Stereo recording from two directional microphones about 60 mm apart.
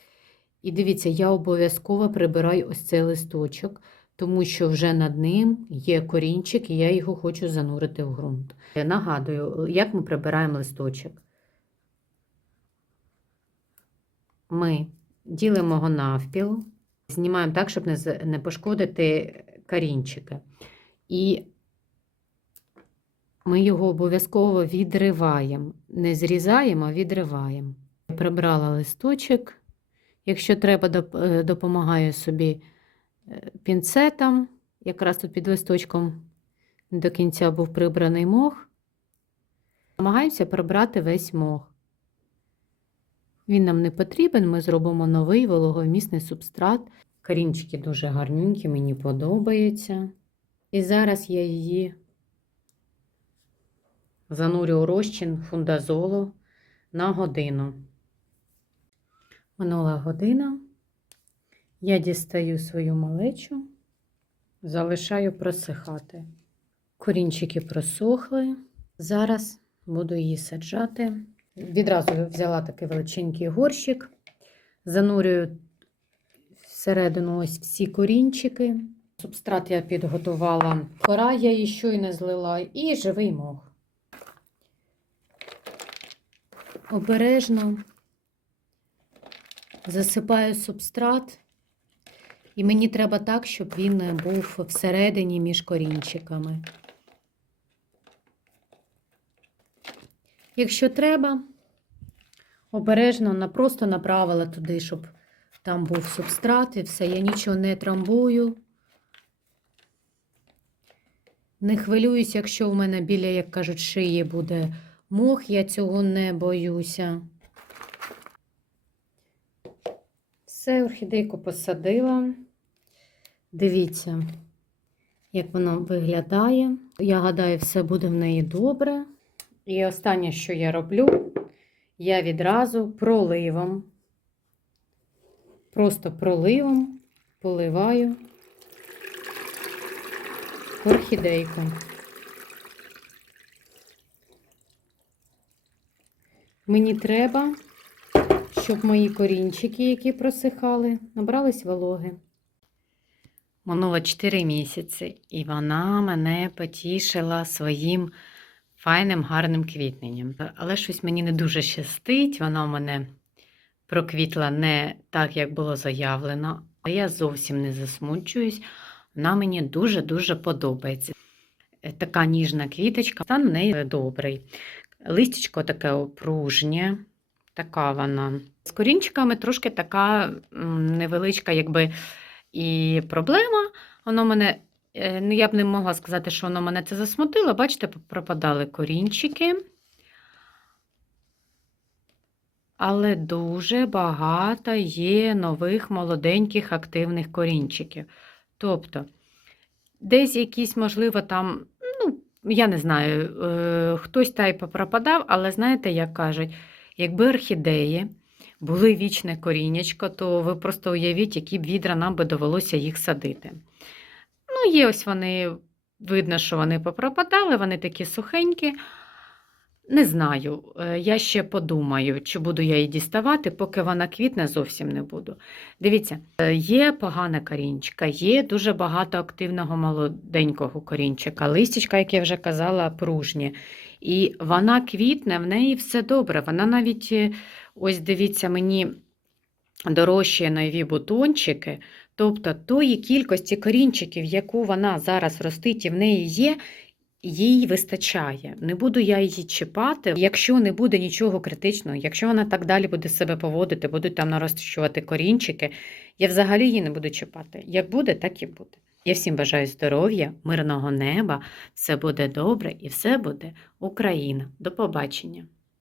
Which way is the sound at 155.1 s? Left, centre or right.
Right.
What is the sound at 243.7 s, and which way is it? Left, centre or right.
Speech, centre.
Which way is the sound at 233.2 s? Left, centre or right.
Right.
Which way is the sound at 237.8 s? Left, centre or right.
Centre.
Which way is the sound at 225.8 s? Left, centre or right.
Right.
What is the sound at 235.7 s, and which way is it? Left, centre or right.
Speech, right.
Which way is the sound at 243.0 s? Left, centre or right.
Centre.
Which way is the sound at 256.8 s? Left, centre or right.
Right.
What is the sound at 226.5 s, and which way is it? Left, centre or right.
Speech, right.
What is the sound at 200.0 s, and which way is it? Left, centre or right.
Speech, right.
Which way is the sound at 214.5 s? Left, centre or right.
Centre.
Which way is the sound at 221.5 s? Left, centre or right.
Centre.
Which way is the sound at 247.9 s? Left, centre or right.
Centre.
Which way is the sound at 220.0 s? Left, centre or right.
Right.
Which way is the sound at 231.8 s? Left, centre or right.
Right.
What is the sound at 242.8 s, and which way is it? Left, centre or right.
Speech, centre.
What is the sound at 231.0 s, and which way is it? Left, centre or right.
Speech, right.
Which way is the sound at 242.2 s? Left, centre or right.
Right.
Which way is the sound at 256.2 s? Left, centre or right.
Right.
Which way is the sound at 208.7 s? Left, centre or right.
Right.